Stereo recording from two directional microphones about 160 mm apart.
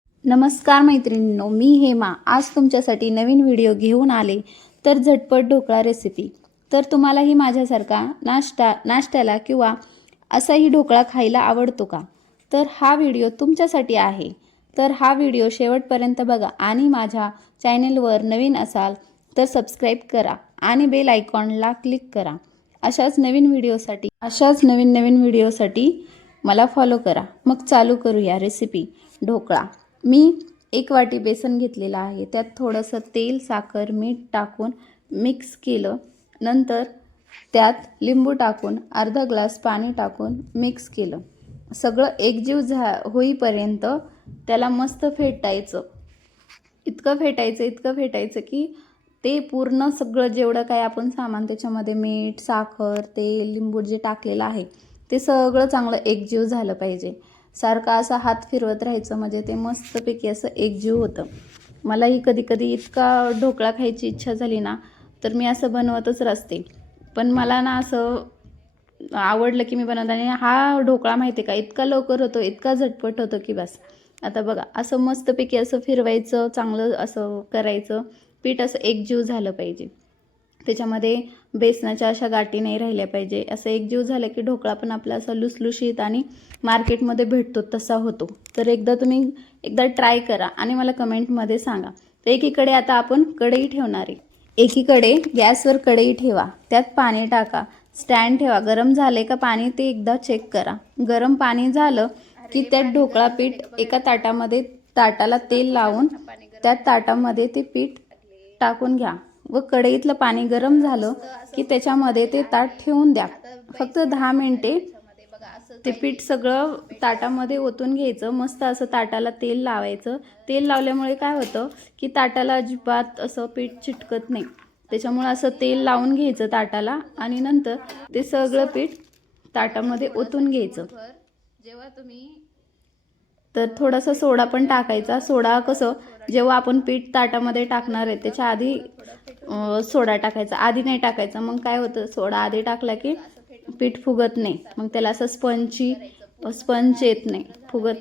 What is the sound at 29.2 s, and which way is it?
A woman's voice, 30° left (ahead or behind).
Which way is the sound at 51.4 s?
25° left (ahead or behind).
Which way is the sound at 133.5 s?
15° left (ahead or behind).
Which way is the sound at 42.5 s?
15° left (ahead or behind).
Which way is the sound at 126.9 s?
10° left (ahead or behind).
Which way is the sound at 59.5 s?
10° left (ahead or behind).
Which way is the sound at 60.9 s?
5° left (ahead or behind).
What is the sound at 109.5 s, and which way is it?
A woman's voice, 15° left (ahead or behind).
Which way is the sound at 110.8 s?
20° left (ahead or behind).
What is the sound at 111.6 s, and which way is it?
A woman's voice, 30° left (ahead or behind).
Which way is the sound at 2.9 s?
15° left (ahead or behind).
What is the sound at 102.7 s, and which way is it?
A woman's voice, 30° left (ahead or behind).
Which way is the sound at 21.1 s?
45° left (ahead or behind).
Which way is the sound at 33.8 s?
15° left (ahead or behind).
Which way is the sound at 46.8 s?
10° left (ahead or behind).